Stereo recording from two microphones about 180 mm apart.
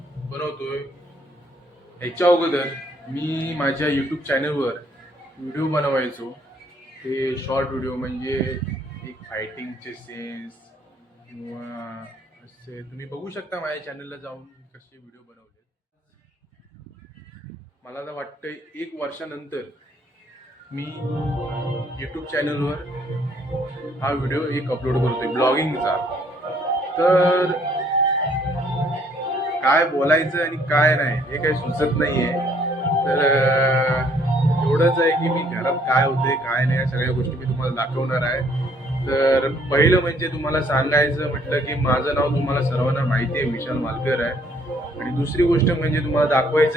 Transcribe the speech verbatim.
बनवतोय. ह्याच्या अगोदर मी माझ्या यूट्यूब चॅनलवर व्हिडिओ बनवायचो. ते शॉर्ट व्हिडिओ म्हणजे एक फायटिंगचे सेन्स किंवा असे तुम्ही बघू शकता माझ्या चॅनलला जाऊन कसे व्हिडिओ बनवले. मला तर वाटतंय एक वर्षानंतर मी यूट्यूब चॅनलवर हा व्हिडिओ एक अपलोड करतोय ब्लॉगिंगचा. तर काय बोलायचं आणि काय नाही हे काही सुचत नाही आहे. तर एवढंच आहे की मी घरात काय होते काय नाही या सगळ्या गोष्टी मी तुम्हाला दाखवणार आहे. तर पहिलं म्हणजे तुम्हाला सांगायचं म्हटलं की माझं नाव तुम्हाला सर्वांना माहिती आहे, विशाल मालकर आहे. आणि दुसरी गोष्ट म्हणजे तुम्हाला दाखवायचं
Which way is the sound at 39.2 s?
15° left (ahead or behind).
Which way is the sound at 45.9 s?
15° left (ahead or behind).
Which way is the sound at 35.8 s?
15° left (ahead or behind).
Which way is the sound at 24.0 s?
15° left (ahead or behind).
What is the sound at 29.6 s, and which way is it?
A man's voice, 15° left (ahead or behind).